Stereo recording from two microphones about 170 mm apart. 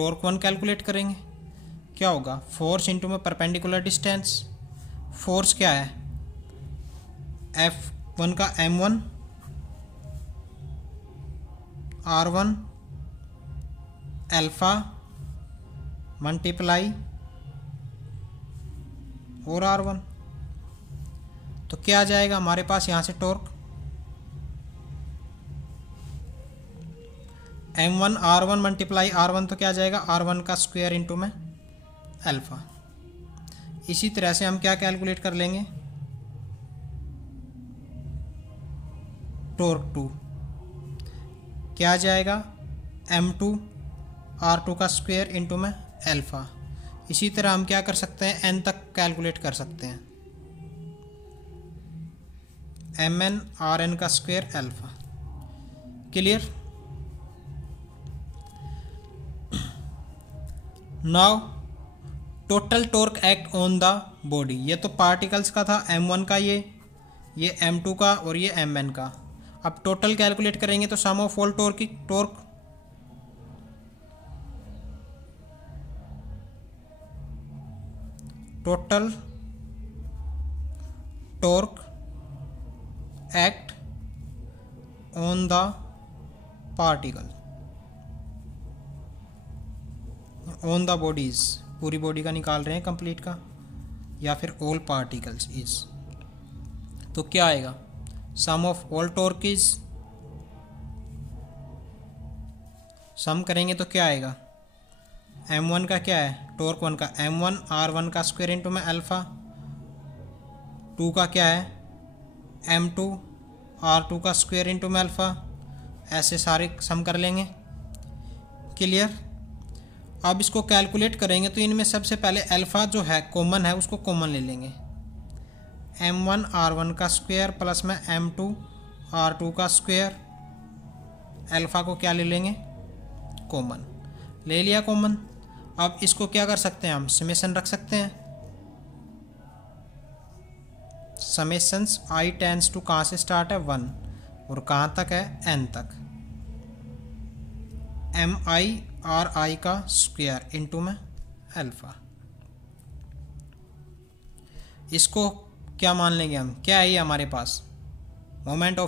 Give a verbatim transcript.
Torque one calculate करेंगे, क्या होगा फोर्स इंटू में परपेंडिकुलर डिस्टेंस, फोर्स क्या है एफ वन का M one are one alpha multiply और आर वन। तो क्या आ जाएगा हमारे पास यहाँ से torque M one are one multiply are one, तो क्या आ जाएगा आर वन का स्क्वायर इंटू में अल्फ़ा। इसी तरह से हम क्या कैलकुलेट कर लेंगे टॉर्क टू, क्या आ जाएगा एम टू आर टू का स्क्वायर इंटू में अल्फ़ा। इसी तरह हम क्या कर सकते हैं एन तक कैलकुलेट कर सकते हैं, एम एन आर एन का square alpha. Clear. Now total torque act on the body, ये तो पार्टिकल्स का था एम वन का, ये ये एम टू का और ये एम एन का। अब टोटल कैलकुलेट करेंगे तो सम ऑफ ऑल टॉर्क की torque total torque act on the particle on the bodies, पूरी बॉडी का निकाल रहे हैं कंप्लीट का, या फिर ऑल पार्टिकल्स इज, तो क्या आएगा सम ऑफ ऑल टॉर्क इज, सम करेंगे तो क्या आएगा एम वन का क्या है टॉर्क वन का एम वन आर वन का स्क्वायर इंटू में अल्फ़ा, टू का क्या है एम टू आर टू का स्क्वायर इंटू में अल्फ़ा, ऐसे सारे सम कर लेंगे। क्लियर। अब इसको कैलकुलेट करेंगे तो इनमें सबसे पहले अल्फ़ा जो है कॉमन है उसको कॉमन ले लेंगे, एम वन आर वन का स्क्वायर प्लस में एम टू आर टू का स्क्वायर, अल्फ़ा को क्या ले लेंगे कॉमन, ले लिया कॉमन। अब इसको क्या कर सकते हैं हम समेशन रख सकते हैं, समेशंस आई टेंस टू कहाँ से स्टार्ट है वन और कहाँ तक है एन तक, एम आई आर आई का स्क्वायर इंटू में अल्फ़ा। इसको क्या मान लेंगे हम, क्या है ये हमारे पास मोमेंट ऑफ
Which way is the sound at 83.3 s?
20° left (ahead or behind).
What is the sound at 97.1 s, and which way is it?
Speech, 15° left (ahead or behind).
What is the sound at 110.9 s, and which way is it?
Speech, 15° left (ahead or behind).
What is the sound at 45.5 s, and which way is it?
A woman's voice, 20° left (ahead or behind).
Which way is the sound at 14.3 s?
20° left (ahead or behind).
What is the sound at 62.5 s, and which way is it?
Speech, 20° left (ahead or behind).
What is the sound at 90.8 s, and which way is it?
Speech, 15° left (ahead or behind).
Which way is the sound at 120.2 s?
25° left (ahead or behind).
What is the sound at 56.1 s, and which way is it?
Speech, 20° left (ahead or behind).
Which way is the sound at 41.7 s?
15° left (ahead or behind).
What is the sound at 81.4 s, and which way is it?
Speech, 15° left (ahead or behind).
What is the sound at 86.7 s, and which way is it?
Speech, 15° left (ahead or behind).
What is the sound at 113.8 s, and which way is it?
Speech, 15° left (ahead or behind).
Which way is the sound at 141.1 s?
20° left (ahead or behind).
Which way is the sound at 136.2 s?
15° left (ahead or behind).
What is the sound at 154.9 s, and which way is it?
A man's voice, 15° left (ahead or behind).